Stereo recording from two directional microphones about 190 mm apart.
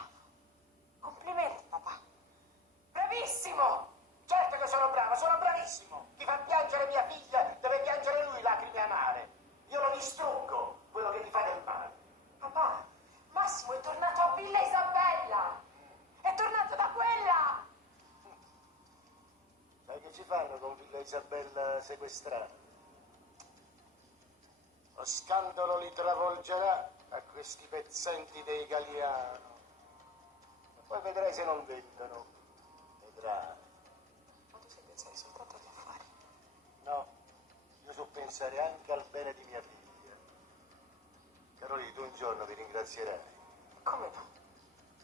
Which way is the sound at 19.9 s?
20° right (ahead or behind).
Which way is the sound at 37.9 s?
15° right (ahead or behind).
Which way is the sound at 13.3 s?
15° right (ahead or behind).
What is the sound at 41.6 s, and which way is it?
Speech, 20° right (ahead or behind).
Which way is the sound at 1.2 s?
15° right (ahead or behind).